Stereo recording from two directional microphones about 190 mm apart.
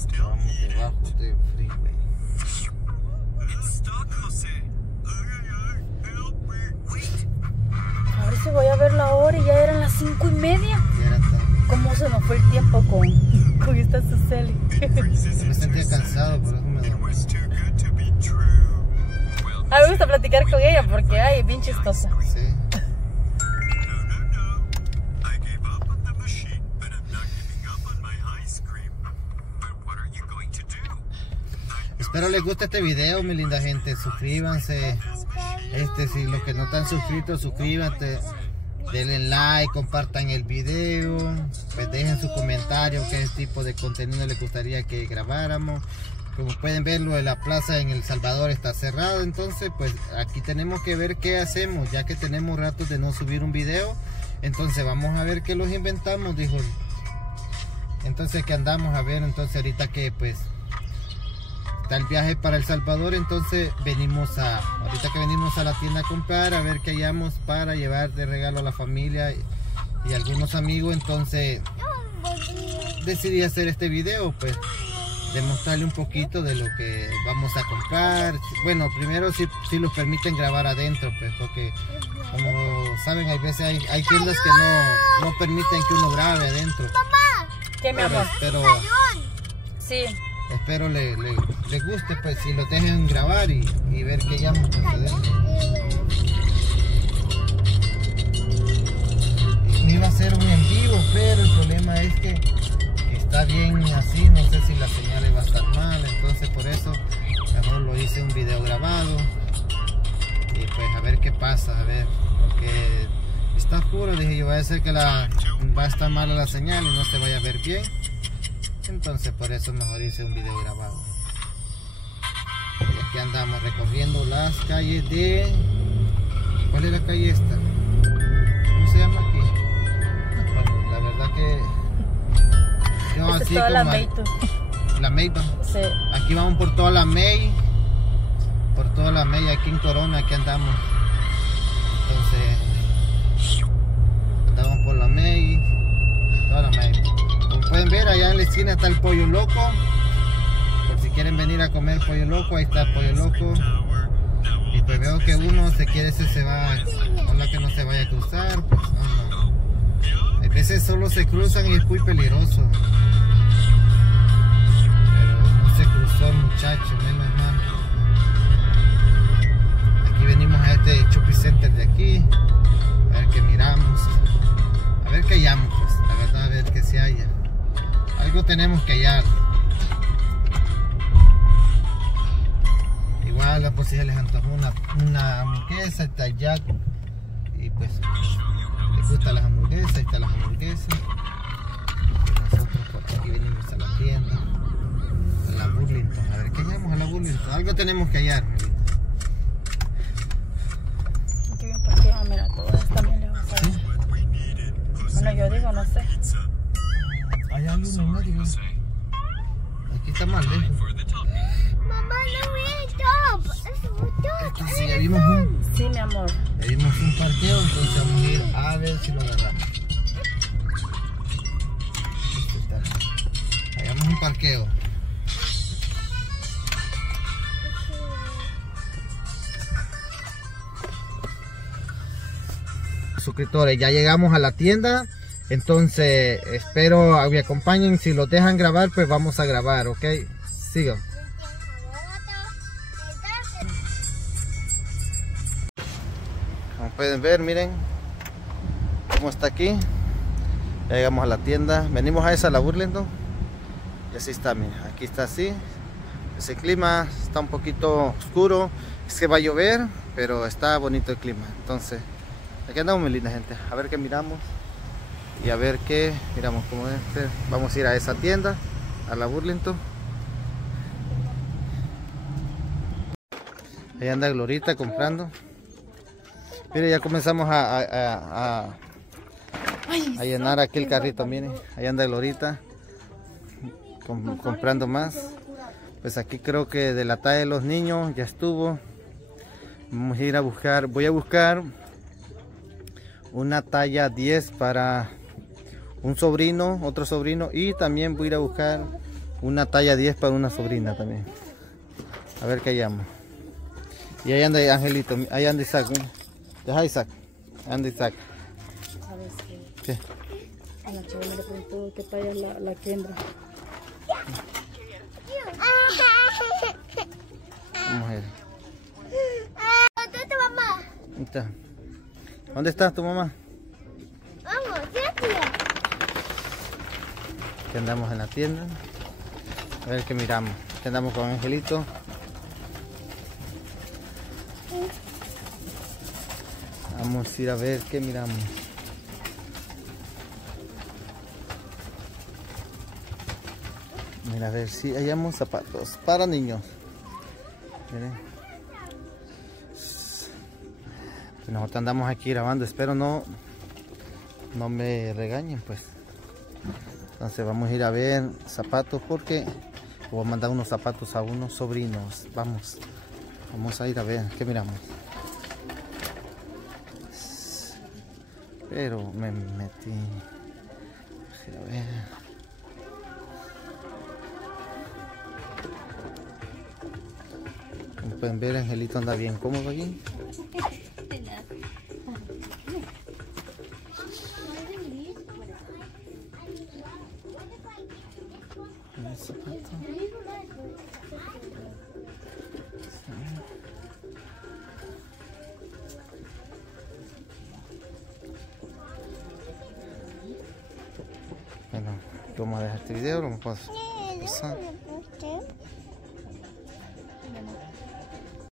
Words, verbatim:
Estamos debajo del freeway. A ver si voy a ver la hora y ya eran las cinco y media. Ya era tarde. ¿Cómo se nos fue el tiempo con, con esta Suseli? Me sentía cansado, por eso me dormí. A mí me gusta platicar con ella porque ay, es bien chistosa. Sí. Espero les guste este video, mi linda gente. Suscríbanse. Este, si los que no están suscritos, suscríbanse. Denle like, compartan el video. Pues dejen sus comentarios qué tipo de contenido les gustaría que grabáramos. Como pueden verlo, la plaza en El Salvador está cerrada. Entonces pues aquí tenemos que ver qué hacemos, ya que tenemos ratos de no subir un video. Entonces vamos a ver qué los inventamos, dijo. Entonces que andamos a ver, entonces ahorita que pues el viaje para El Salvador, entonces venimos a ahorita que venimos a la tienda a comprar a ver qué hallamos para llevar de regalo a la familia y, y algunos amigos. Entonces decidí hacer este video, pues demostrarle un poquito de lo que vamos a comprar. Bueno, primero si, si los permiten grabar adentro, pues porque como saben hay veces hay, hay tiendas que no, no permiten que uno grabe adentro. ¿Qué, mi amor? Pero, sí. Espero les le, le guste, pues si lo dejen grabar y, y ver qué llamo me iba a hacer un en vivo, pero el problema es que, que está bien así, no sé si la señal va a estar mal, entonces por eso mejor lo hice un video grabado y pues a ver qué pasa, a ver, porque está oscuro, dije yo, va a ser que la, va a estar mala la señal y no se vaya a ver bien. Entonces por eso mejor hice un video grabado. Y aquí andamos recorriendo las calles de... ¿Cuál es la calle esta? ¿Cómo se llama aquí? Bueno, la verdad que... No, así como la May. La May, ¿no? Sí. Aquí vamos por toda la May. Por toda la May, aquí en Corona, aquí andamos. Entonces... Andamos por la May. Toda la May. Como pueden ver, allá en la esquina está el Pollo Loco. Por si quieren venir a comer Pollo Loco, ahí está el Pollo Loco. Y pues veo que uno se quiere, se, se va, ojalá que no se vaya a cruzar. Pues no, no. A veces solo se cruzan y es muy peligroso. Pero no se cruzó el muchacho, menos mal. Aquí venimos a este shopping center de aquí. A ver qué miramos. A ver qué hallamos, pues. La verdad, a ver qué se halla. Algo tenemos que hallar. Igual, por si se les antojó una, una hamburguesa, está ya. Y pues, les gustan las hamburguesas, ahí están las hamburguesas. Y nosotros por aquí venimos a la tienda, a la Burlington. A ver qué hallamos a la Burlington. Algo tenemos que hallar. Aquí bien parqueado, mira, todo esto también le va a salir. ¿Sí? Bueno, yo digo, no sé. Hay algo en medio. Aquí está más lejos. Mamá, no we stop. Entonces ya vimos un... Sí, mi amor. Ya vimos un parqueo, entonces vamos a ir a ver si lo agarramos. Hagamos un parqueo. Suscriptores, ya llegamos a la tienda, entonces espero me acompañen. Si los dejan grabar, pues vamos a grabar, ok, sigo. Como pueden ver, miren cómo está aquí. Ya llegamos a la tienda, venimos a esa, la Burlington, y así está, miren, aquí está así. Ese clima está un poquito oscuro, es que va a llover, pero está bonito el clima. Entonces aquí andamos, muy linda gente, a ver qué miramos y a ver qué miramos. Como este, vamos a ir a esa tienda, a la Burlington. Ahí anda Glorita comprando. Mire, ya comenzamos a, a, a, a, a llenar aquí el carrito. Miren, ahí anda Glorita com, comprando más. Pues aquí creo que de la talla de los niños ya estuvo. Vamos a ir a buscar, voy a buscar una talla diez para un sobrino, otro sobrino, y también voy a ir a buscar una talla diez para una sobrina también. A ver qué hallamos. Y ahí anda Angelito, ahí anda Isaac. Deja Isaac, anda Isaac. ¿Sabes qué? ¿Qué? A la chava me le preguntó qué talla es la, la Kendra. Vamos a ver. ¿Dónde está tu mamá? Está. ¿Dónde está tu mamá? Vamos, ya, tía. Aquí andamos en la tienda. A ver qué miramos. Aquí andamos con Angelito. Vamos a ir a ver qué miramos. Mira, a ver si hallamos zapatos para niños. Miren. Nosotros andamos aquí grabando, espero no no me regañen, pues. Entonces vamos a ir a ver zapatos, porque voy a mandar unos zapatos a unos sobrinos. Vamos, vamos a ir a ver qué miramos. Pero me metí. Vamos a ir a ver. Como pueden ver, Angelito anda bien cómodo aquí. Bueno, vamos a dejar este video, lo vamos a pasar.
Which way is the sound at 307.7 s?
10° left (ahead or behind).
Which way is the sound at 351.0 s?
10° left (ahead or behind).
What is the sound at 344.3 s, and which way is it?
Speech, 20° left (ahead or behind).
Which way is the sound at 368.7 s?
10° left (ahead or behind).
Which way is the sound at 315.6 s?
20° left (ahead or behind).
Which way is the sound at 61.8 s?
45° left (ahead or behind).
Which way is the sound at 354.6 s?
Centre (ahead or behind).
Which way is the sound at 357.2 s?
5° left (ahead or behind).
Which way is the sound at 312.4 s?
40° right (ahead or behind).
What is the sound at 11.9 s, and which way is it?
Speech, 5° right (ahead or behind).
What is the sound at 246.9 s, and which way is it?
Speech, centre (ahead or behind).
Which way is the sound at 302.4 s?
15° left (ahead or behind).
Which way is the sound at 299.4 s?
25° left (ahead or behind).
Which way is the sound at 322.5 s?
10° left (ahead or behind).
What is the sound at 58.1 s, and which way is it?
Speech, 50° left (ahead or behind).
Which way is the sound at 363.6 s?
25° left (ahead or behind).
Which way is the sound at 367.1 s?
15° left (ahead or behind).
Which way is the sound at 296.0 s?
15° left (ahead or behind).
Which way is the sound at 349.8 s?
10° left (ahead or behind).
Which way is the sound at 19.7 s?
10° right (ahead or behind).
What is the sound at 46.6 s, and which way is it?
Speech, 50° left (ahead or behind).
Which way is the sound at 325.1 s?
5° right (ahead or behind).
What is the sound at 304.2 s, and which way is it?
Speech, 30° left (ahead or behind).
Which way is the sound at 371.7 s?
5° left (ahead or behind).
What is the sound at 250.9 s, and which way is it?
Speech, centre (ahead or behind).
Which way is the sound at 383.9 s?
15° left (ahead or behind).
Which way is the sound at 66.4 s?
45° left (ahead or behind).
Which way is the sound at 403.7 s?
25° left (ahead or behind).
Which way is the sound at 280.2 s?
10° left (ahead or behind).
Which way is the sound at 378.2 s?
25° left (ahead or behind).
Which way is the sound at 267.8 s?
Centre (ahead or behind).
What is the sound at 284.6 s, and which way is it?
A man's voice, 10° left (ahead or behind).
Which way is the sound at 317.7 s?
25° left (ahead or behind).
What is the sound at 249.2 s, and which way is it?
Speech, centre (ahead or behind).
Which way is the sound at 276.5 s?
15° left (ahead or behind).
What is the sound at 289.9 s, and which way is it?
A man's voice, 10° left (ahead or behind).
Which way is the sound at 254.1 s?
Centre (ahead or behind).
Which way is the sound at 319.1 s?
20° left (ahead or behind).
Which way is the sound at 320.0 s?
5° right (ahead or behind).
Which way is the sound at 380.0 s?
Centre (ahead or behind).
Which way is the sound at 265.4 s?
5° left (ahead or behind).